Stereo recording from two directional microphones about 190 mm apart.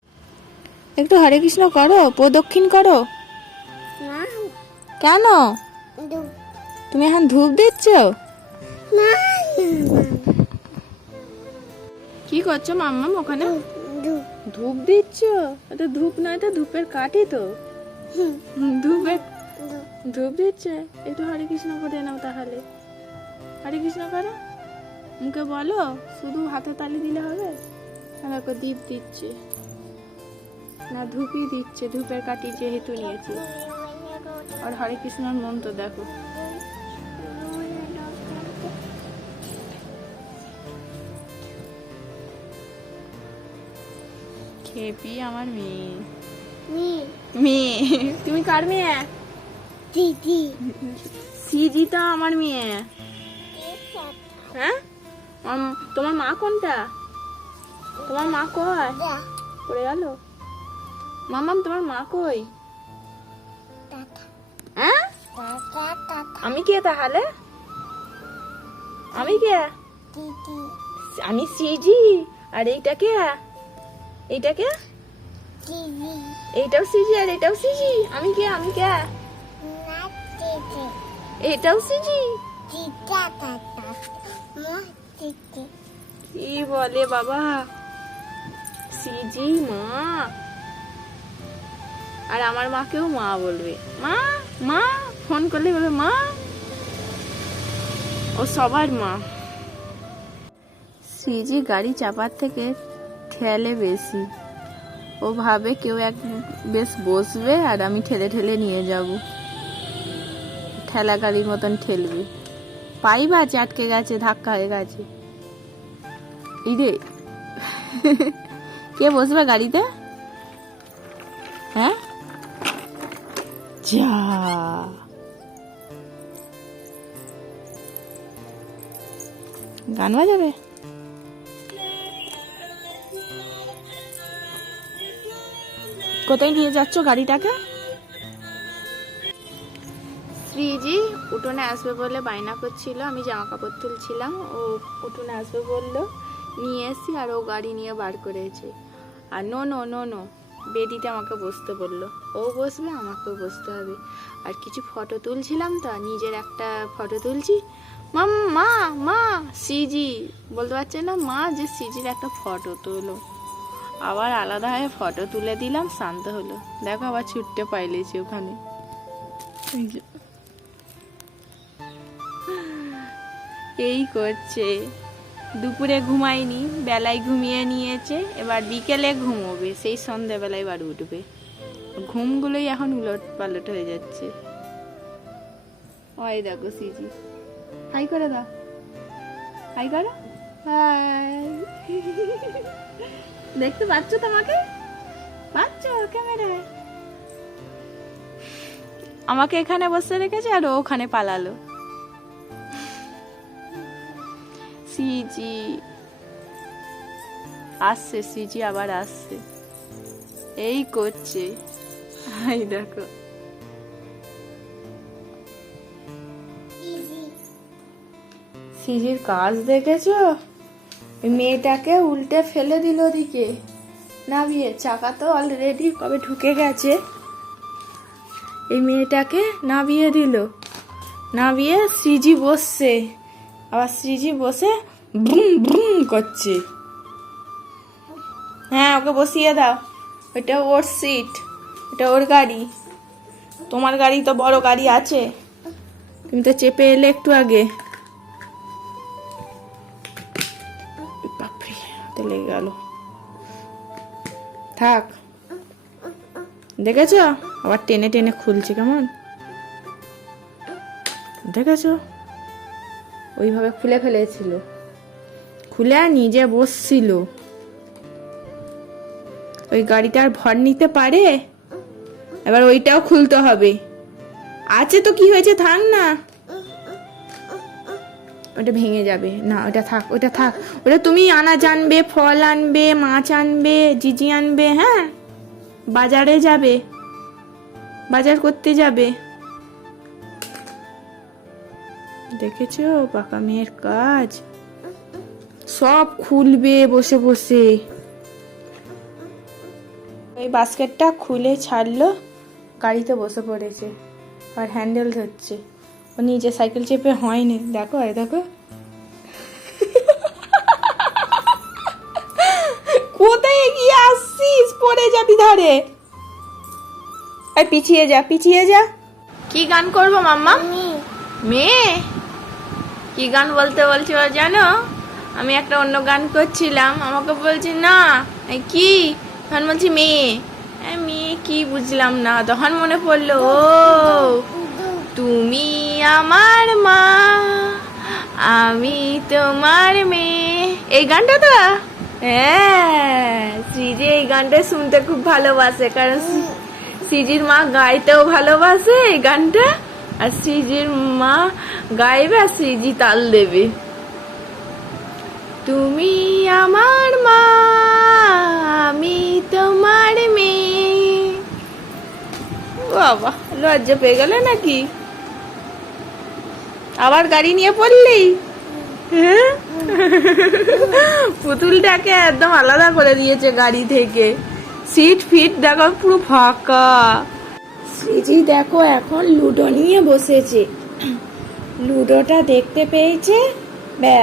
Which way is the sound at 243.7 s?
5° right (ahead or behind).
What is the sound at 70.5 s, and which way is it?
A child's voice, centre (ahead or behind).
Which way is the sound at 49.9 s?
25° left (ahead or behind).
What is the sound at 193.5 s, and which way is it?
A woman's voice, 40° right (ahead or behind).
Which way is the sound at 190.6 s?
45° right (ahead or behind).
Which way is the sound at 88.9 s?
10° right (ahead or behind).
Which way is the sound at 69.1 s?
5° right (ahead or behind).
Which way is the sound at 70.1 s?
20° left (ahead or behind).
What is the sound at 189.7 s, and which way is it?
Speech, 40° right (ahead or behind).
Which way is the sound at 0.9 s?
45° left (ahead or behind).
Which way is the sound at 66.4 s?
10° right (ahead or behind).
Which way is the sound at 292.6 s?
60° right (ahead or behind).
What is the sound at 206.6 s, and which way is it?
Music, centre (ahead or behind).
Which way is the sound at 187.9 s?
45° right (ahead or behind).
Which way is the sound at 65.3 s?
25° left (ahead or behind).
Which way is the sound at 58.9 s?
20° left (ahead or behind).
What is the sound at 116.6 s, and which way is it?
A woman's voice, 20° right (ahead or behind).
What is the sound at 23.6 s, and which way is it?
Speech, centre (ahead or behind).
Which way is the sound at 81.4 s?
5° right (ahead or behind).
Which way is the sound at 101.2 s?
15° right (ahead or behind).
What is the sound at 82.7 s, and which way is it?
Music, 25° left (ahead or behind).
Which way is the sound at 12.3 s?
Centre (ahead or behind).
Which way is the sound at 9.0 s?
55° left (ahead or behind).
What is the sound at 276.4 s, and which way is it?
Music, centre (ahead or behind).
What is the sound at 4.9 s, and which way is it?
Speech, 20° left (ahead or behind).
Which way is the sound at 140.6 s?
5° right (ahead or behind).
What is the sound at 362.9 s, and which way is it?
A woman's voice, centre (ahead or behind).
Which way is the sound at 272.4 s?
45° right (ahead or behind).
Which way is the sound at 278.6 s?
55° right (ahead or behind).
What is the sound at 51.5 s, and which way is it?
Speech, 10° left (ahead or behind).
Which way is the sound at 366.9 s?
5° right (ahead or behind).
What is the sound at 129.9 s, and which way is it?
Speech, 35° right (ahead or behind).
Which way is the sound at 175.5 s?
Centre (ahead or behind).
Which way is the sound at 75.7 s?
25° left (ahead or behind).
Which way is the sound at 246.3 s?
50° right (ahead or behind).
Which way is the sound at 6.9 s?
35° left (ahead or behind).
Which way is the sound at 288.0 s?
65° right (ahead or behind).